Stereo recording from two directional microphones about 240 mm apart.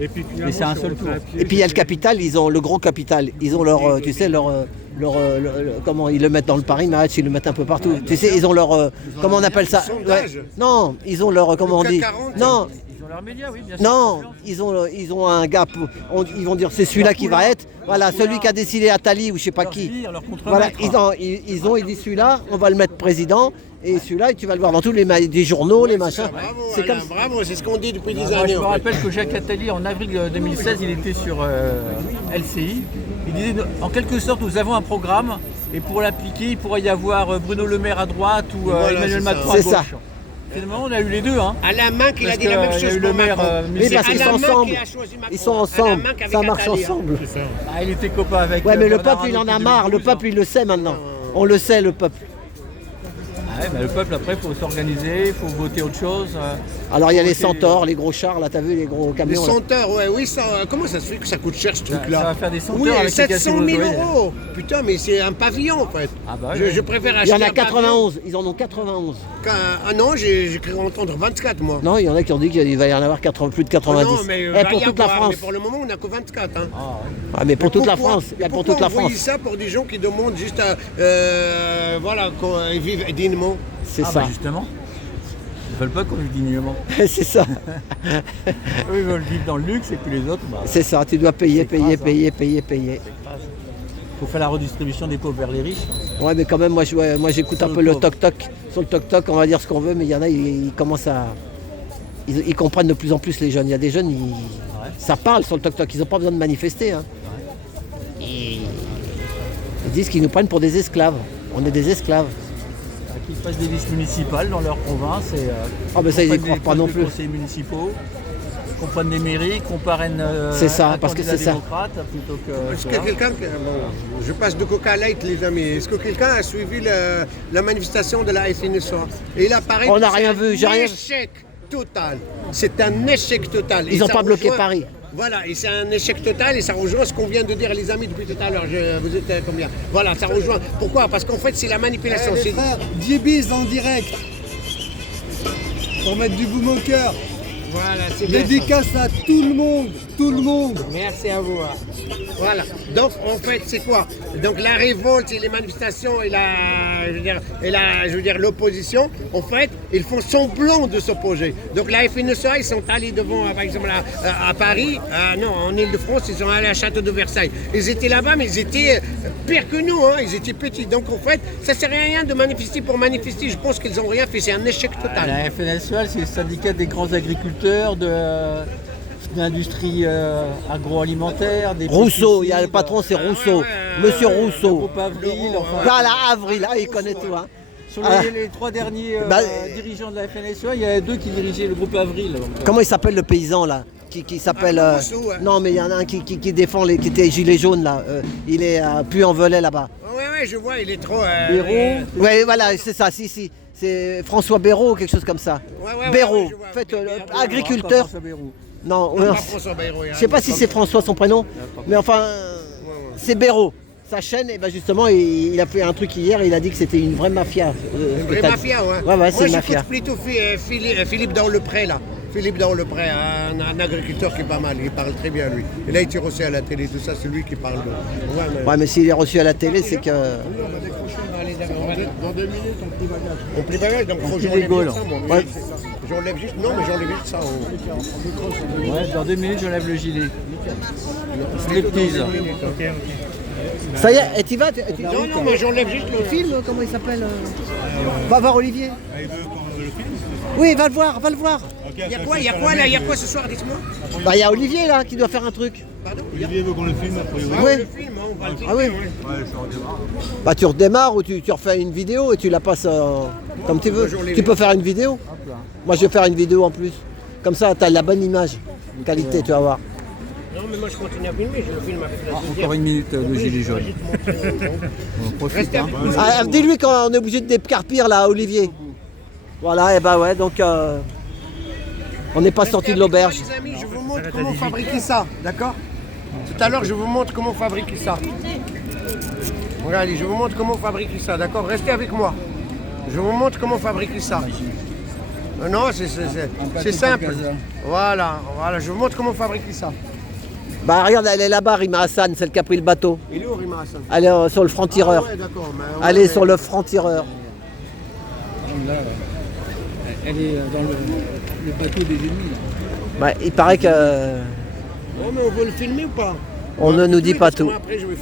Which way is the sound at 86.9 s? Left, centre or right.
Left.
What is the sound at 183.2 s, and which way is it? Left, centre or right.
Speech, left.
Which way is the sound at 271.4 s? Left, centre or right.
Left.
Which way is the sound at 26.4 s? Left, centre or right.
Left.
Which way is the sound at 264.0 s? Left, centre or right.
Left.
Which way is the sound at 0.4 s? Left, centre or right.
Centre.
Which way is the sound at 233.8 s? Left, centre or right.
Left.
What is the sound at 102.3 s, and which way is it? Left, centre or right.
Speech, left.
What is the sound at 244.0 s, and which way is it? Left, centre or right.
Speech, centre.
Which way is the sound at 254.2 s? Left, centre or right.
Left.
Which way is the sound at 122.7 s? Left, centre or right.
Left.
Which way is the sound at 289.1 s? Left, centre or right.
Right.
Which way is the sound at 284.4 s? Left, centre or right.
Centre.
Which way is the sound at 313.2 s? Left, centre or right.
Centre.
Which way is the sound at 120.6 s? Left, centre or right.
Left.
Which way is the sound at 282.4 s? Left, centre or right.
Left.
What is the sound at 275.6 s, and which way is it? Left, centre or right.
Speech, left.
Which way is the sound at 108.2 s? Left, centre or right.
Left.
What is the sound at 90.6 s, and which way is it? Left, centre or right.
Speech, left.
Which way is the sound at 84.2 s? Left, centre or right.
Centre.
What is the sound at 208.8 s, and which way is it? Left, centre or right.
Speech, left.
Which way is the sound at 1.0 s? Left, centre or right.
Left.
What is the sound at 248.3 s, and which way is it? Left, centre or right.
Speech, right.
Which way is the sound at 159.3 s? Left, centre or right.
Left.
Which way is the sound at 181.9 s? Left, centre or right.
Left.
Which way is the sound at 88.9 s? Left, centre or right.
Centre.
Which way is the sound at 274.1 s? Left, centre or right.
Right.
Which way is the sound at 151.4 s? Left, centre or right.
Centre.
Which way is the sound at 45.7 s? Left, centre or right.
Left.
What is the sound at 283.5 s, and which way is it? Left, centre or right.
Speech, left.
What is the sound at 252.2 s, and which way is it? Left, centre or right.
Speech, left.